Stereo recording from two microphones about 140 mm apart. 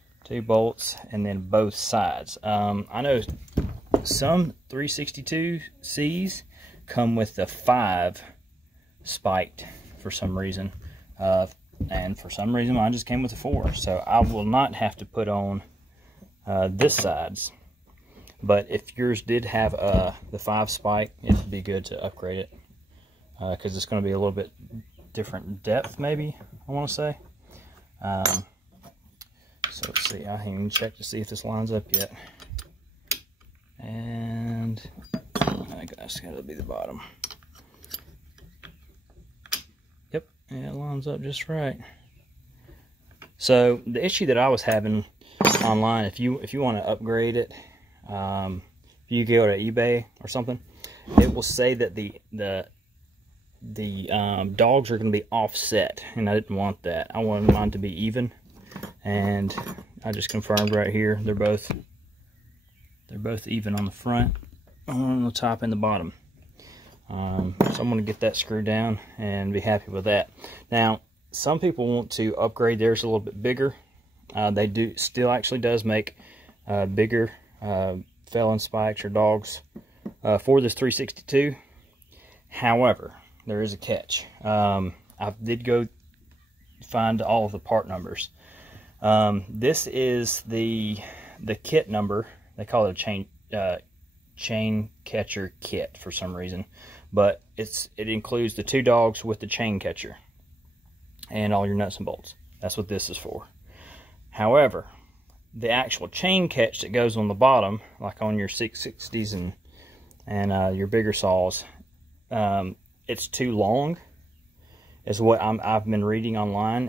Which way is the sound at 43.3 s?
Centre (ahead or behind).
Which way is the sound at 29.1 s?
25° right (ahead or behind).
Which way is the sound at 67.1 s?
45° right (ahead or behind).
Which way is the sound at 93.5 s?
15° right (ahead or behind).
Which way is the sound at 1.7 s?
5° right (ahead or behind).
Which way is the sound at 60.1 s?
15° right (ahead or behind).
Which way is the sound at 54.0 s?
50° right (ahead or behind).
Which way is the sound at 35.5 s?
10° right (ahead or behind).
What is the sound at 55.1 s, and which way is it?
Speech, 10° right (ahead or behind).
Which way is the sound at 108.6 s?
20° right (ahead or behind).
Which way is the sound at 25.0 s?
15° right (ahead or behind).